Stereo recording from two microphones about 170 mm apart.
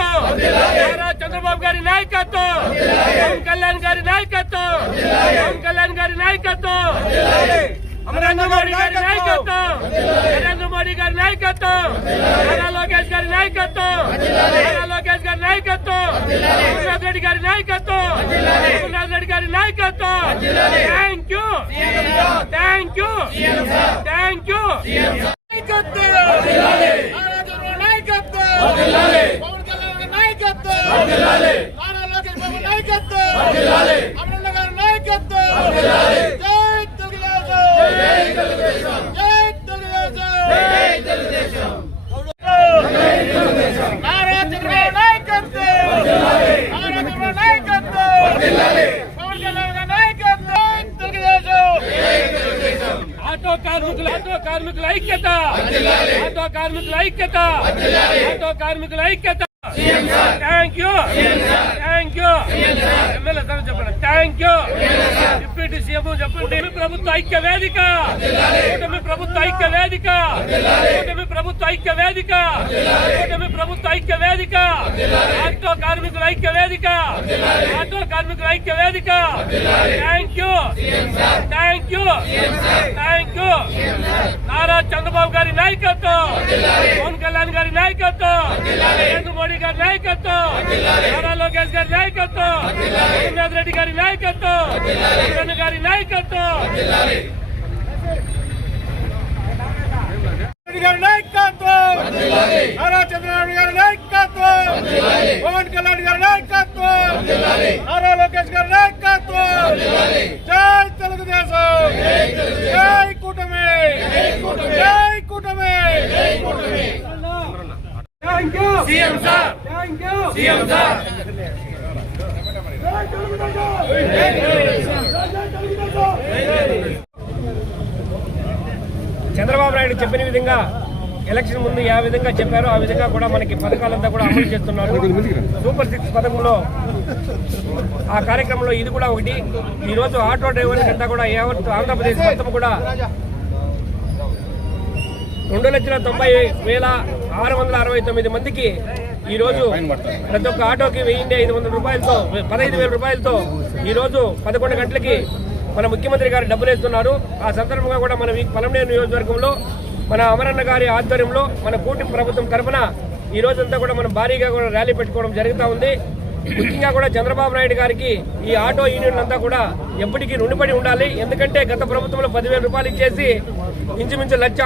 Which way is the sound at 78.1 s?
Centre (ahead or behind).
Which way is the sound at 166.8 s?
Centre (ahead or behind).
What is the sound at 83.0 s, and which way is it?
A man's voice, centre (ahead or behind).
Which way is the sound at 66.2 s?
Centre (ahead or behind).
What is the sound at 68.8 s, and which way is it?
A man's voice, centre (ahead or behind).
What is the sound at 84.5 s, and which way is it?
A man's voice, 5° right (ahead or behind).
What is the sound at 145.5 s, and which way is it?
Speech, centre (ahead or behind).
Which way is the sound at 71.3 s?
Centre (ahead or behind).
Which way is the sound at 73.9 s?
Centre (ahead or behind).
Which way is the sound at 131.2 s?
Centre (ahead or behind).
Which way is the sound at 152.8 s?
Centre (ahead or behind).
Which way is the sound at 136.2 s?
Centre (ahead or behind).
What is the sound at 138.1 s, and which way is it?
Speech, centre (ahead or behind).